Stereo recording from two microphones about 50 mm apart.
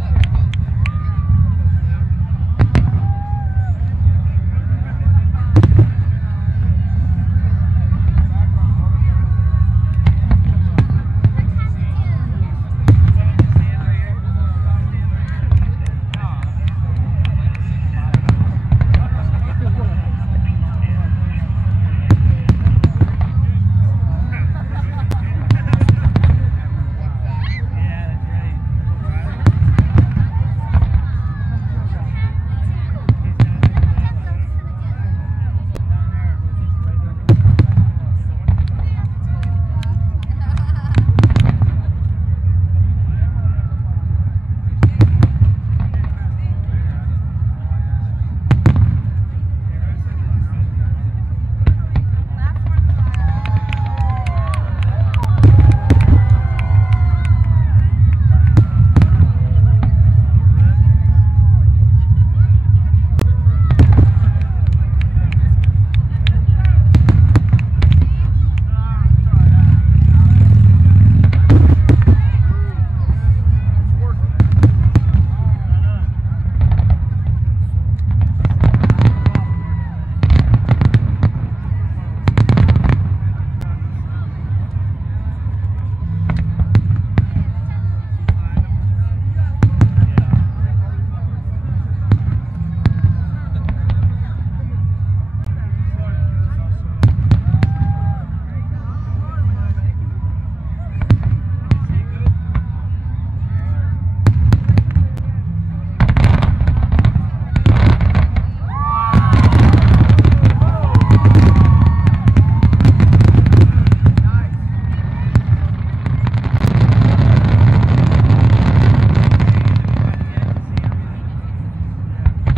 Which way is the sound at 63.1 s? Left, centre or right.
Centre.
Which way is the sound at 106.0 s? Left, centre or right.
Centre.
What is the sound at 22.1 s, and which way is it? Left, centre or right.
Fireworks, centre.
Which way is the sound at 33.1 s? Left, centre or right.
Centre.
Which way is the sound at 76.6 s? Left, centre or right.
Centre.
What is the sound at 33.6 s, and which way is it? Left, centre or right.
Fireworks, centre.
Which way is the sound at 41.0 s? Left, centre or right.
Centre.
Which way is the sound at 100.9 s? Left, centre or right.
Centre.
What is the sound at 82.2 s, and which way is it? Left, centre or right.
Fireworks, centre.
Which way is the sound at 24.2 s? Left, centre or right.
Right.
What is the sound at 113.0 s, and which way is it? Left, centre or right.
Vehicle, centre.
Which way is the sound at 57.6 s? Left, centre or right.
Left.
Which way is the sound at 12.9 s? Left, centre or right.
Centre.